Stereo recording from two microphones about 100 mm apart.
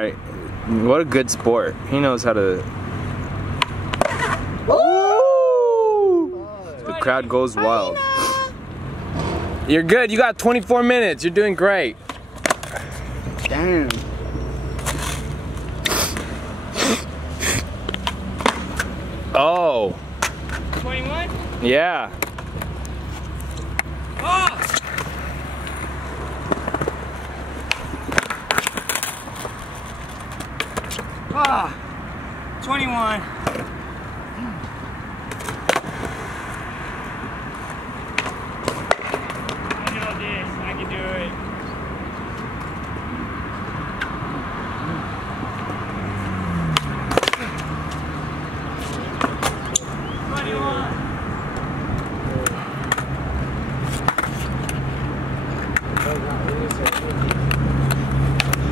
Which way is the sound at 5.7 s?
10° right (ahead or behind).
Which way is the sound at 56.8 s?
65° left (ahead or behind).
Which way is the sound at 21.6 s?
10° right (ahead or behind).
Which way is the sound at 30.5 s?
5° left (ahead or behind).